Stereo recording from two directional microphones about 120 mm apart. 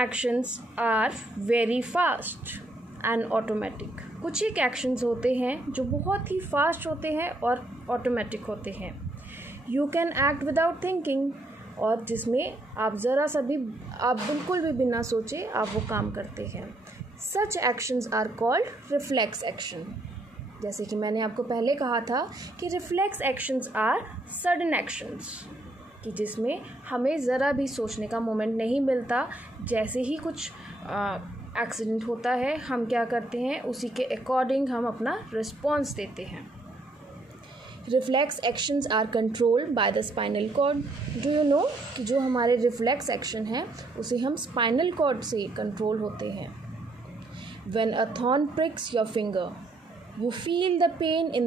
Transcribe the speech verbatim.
actions are very fast and automatic. कुछ एक actions होते हैं जो बहुत ही fast होते हैं और automatic होते हैं. You can act without thinking, और जिसमें आप ज़रा सा भी आप बिल्कुल भी बिना सोचे आप वो काम करते हैं. Such actions are called reflex action. जैसे कि मैंने आपको पहले कहा था कि reflex actions are sudden actions, कि जिसमें हमें ज़रा भी सोचने का मोमेंट नहीं मिलता. जैसे ही कुछ एक्सीडेंट होता है हम क्या करते हैं, उसी के अकॉर्डिंग हम अपना रिस्पॉन्स देते हैं. Reflex actions are controlled by the spinal cord. Do you know कि जो हमारे रिफ्लेक्स एक्शन है उसे हम स्पाइनल कॉर्ड से कंट्रोल होते हैं. When a thorn prix your finger, you feel the pain in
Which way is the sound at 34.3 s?
Centre (ahead or behind).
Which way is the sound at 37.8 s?
40° right (ahead or behind).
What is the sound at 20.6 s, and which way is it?
A woman's voice, 25° right (ahead or behind).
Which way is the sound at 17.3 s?
25° right (ahead or behind).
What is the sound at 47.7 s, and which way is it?
A woman's voice, 40° right (ahead or behind).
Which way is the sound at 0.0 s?
10° right (ahead or behind).